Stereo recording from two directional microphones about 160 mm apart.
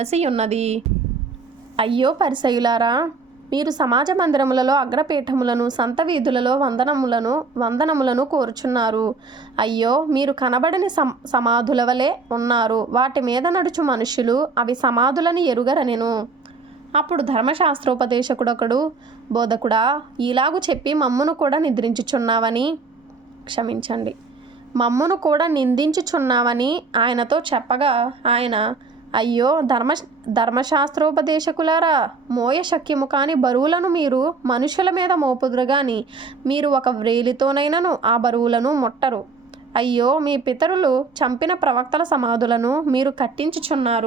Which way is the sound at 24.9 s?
20° right (ahead or behind).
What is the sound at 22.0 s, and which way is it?
A woman's voice, 25° right (ahead or behind).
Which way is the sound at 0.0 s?
40° right (ahead or behind).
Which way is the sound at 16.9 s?
40° right (ahead or behind).